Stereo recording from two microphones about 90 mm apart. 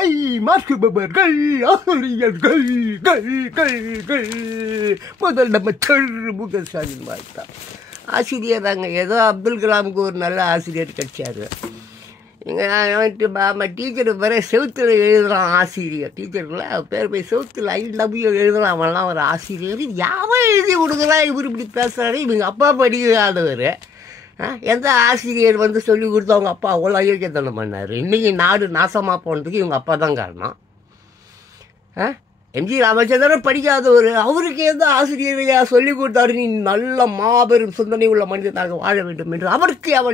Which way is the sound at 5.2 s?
35° right (ahead or behind).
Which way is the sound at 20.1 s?
30° right (ahead or behind).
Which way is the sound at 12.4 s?
35° right (ahead or behind).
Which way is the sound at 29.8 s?
40° right (ahead or behind).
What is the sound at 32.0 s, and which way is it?
Speech, 35° right (ahead or behind).